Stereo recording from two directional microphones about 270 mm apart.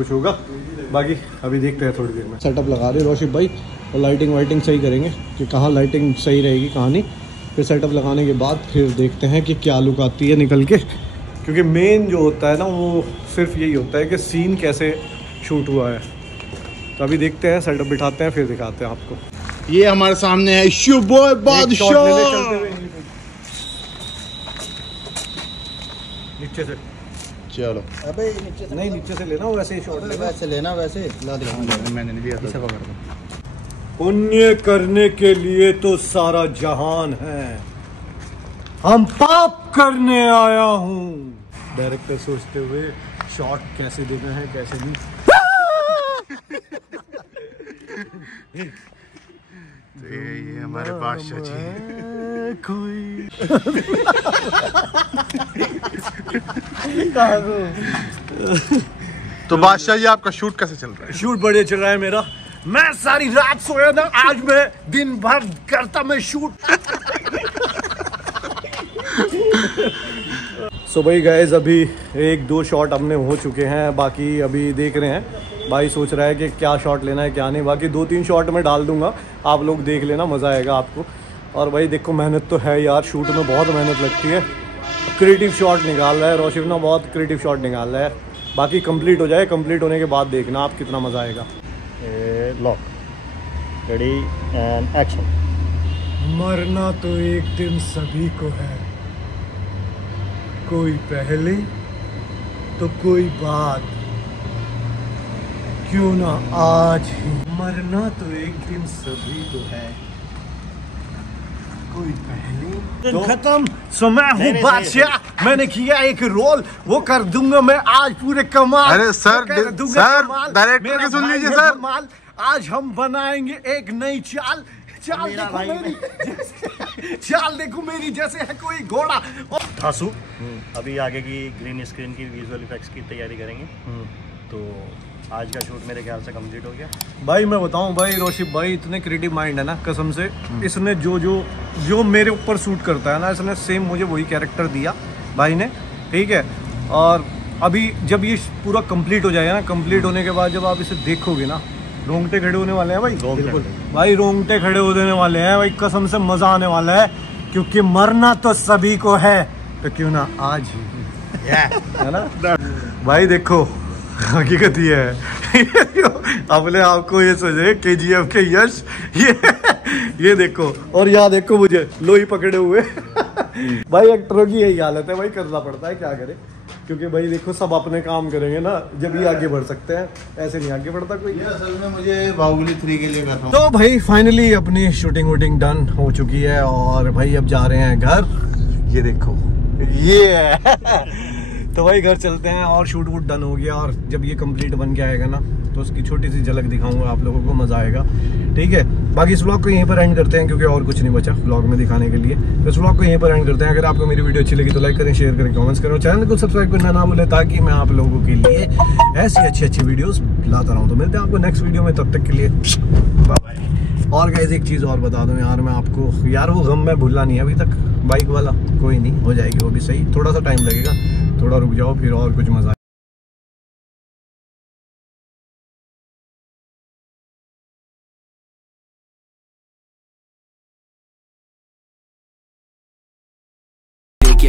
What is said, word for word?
कुछ होगा, बाकी अभी देखते हैं थोड़ी देर में। सेटअप लगा रहे रोशिब भाई और लाइटिंग वाइटिंग सही करेंगे कि कहाँ लाइटिंग सही रहेगी कहाँ नहीं। फिर सेटअप लगाने के बाद फिर देखते हैं कि क्या लुक आती है निकल के, क्योंकि मेन जो होता है ना वो सिर्फ यही होता है कि सीन कैसे शूट हुआ है। तो अभी देखते हैं, सेटअप बिठाते हैं फिर दिखाते हैं आपको। ये हमारे सामने है शुबॉय बादशाह। नीचे से चलो, अबे नीचे से नहीं, नीचे से लेना वैसे ही शॉट लेना, वैसे लेना वैसे ला दे। मैंने नहीं लिया था। पुण्य करने के लिए तो सारा जहान है, हम पाप करने आया हूँ। डायरेक्टर सोचते हुए शॉट कैसे देना है कैसे नहीं। तो ये हमारे बादशाह जी कोई तो बादशाह जी आपका शूट कैसे चल रहा है? शूट बढ़िया चल रहा है मेरा। मैं सारी रात सोया था, आज मैं दिन भर करता मैं शूट। सो भाई गाइस अभी एक दो शॉट हमने हो चुके हैं, बाकी अभी देख रहे हैं। भाई सोच रहा है कि क्या शॉट लेना है क्या नहीं, बाकी दो तीन शॉट मैं डाल दूंगा, आप लोग देख लेना, मज़ा आएगा आपको। और भाई देखो मेहनत तो है यार, शूट में बहुत मेहनत लगती है। क्रिएटिव शॉट निकाल रहा है रोशिब ना, बहुत क्रिएटिव शॉट निकाल रहा है। बाकी कंप्लीट हो जाए, कंप्लीट होने के बाद देखना आप कितना मज़ा आएगा। Lock ready and action. मरना तो एक दिन सभी को है, कोई पहले तो कोई बाद, क्यों ना आज ही। मरना तो एक दिन सभी को है, कोई पहले तो खत्म। सो मैं हूँ बादशाह, मैंने किया एक रोल, वो कर दूंगा मैं आज पूरे कमाल। अरे सर सर डायरेक्टर के सुन लीजिए सर, कमाल आज हम बनाएंगे एक नई चाल। चाल देखो मेरी, चाल देखो मेरी जैसे है कोई घोड़ा। धासु अभी आगे की ग्रीन स्क्रीन की विजुअल इफेक्ट्स की तैयारी करेंगे, तो आज का शूट मेरे ख्याल से कंप्लीट हो गया। भाई मैं बताऊं भाई, रोशिब भाई इतने क्रिएटिव माइंड है ना कसम से। इसने जो जो जो मेरे ऊपर शूट करता है ना, इसने सेम मुझे वही कैरेक्टर दिया भाई ने, ठीक है। और अभी जब ये पूरा कंप्लीट हो जाएगा ना, कंप्लीट होने के बाद जब आप इसे देखोगे ना, रोंगटे खड़े होने वाले हैं भाई। बिल्कुल भाई रोंगटे खड़े होने वाले हैं भाई, कसम से मजा आने वाला है, क्योंकि मरना तो सभी को है, तो क्यों ना आज ही है ना भाई। देखो हकीकत ये है अपने आपको ये सोचे के जी एफ के यश, ये ये देखो, और यहाँ देखो मुझे लोही पकड़े हुए भाई एक्टरों की यही हालत है भाई, करना पड़ता है क्या करे, क्योंकि भाई देखो सब अपने काम करेंगे ना जब भी आगे बढ़ सकते हैं, ऐसे नहीं आगे बढ़ता कोई। ये असल में मुझे बाहुबली थ्री के लिए करता हूं। तो भाई फाइनली अपनी शूटिंग वूटिंग डन हो चुकी है, और भाई अब जा रहे हैं घर। ये देखो ये है तो भाई घर चलते हैं, और शूट वूट डन हो गया, और जब ये कंप्लीट बन के आएगा ना तो उसकी छोटी सी झलक दिखाऊंगा आप लोगों को, मजा आएगा, ठीक है। बाकी इस व्लॉग को यहीं पर एंड करते हैं, क्योंकि और कुछ नहीं बचा व्लॉग में दिखाने के लिए, तो इस व्लॉग को यहीं पर एंड करते हैं। अगर आपको मेरी वीडियो अच्छी लगी तो लाइक करें, शेयर करें, कमेंट्स करें, चैनल को सब्सक्राइब करना ना भूलें, ताकि मैं आप लोगों के लिए ऐसी अच्छी अच्छी वीडियोस लाता रहूँ। तो मिलते हैं आपको नेक्स्ट वीडियो में, तब तक के लिए बाय बाय। और गाइस एक चीज़ और बता दूँ यार मैं आपको, यार वो गम मैं भूला नहीं अभी तक, बाइक वाला कोई नहीं, हो जाएगी वो भी सही, थोड़ा सा टाइम लगेगा, थोड़ा रुक जाओ फिर और कुछ मजा।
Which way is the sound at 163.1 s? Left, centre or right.
Centre.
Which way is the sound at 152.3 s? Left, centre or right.
Centre.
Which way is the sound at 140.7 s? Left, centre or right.
Centre.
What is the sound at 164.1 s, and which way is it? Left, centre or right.
A man's voice, centre.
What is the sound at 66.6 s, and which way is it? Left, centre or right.
Speech, left.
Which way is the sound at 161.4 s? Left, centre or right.
Left.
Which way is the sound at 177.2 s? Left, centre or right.
Centre.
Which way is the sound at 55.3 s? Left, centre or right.
Left.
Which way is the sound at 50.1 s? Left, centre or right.
Centre.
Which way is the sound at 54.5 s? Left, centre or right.
Left.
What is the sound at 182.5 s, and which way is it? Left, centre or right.
A man's voice, left.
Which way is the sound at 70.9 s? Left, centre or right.
Centre.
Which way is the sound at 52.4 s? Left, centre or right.
Centre.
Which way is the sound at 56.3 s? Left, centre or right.
Centre.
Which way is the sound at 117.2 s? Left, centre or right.
Centre.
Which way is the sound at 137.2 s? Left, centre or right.
Centre.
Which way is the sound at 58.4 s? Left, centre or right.
Centre.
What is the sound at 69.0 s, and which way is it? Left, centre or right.
Chuckle, centre.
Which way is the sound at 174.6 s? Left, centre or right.
Centre.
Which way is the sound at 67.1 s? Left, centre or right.
Left.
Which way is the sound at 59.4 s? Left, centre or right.
Centre.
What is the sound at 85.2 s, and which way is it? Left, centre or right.
Speech, centre.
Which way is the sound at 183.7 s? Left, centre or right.
Centre.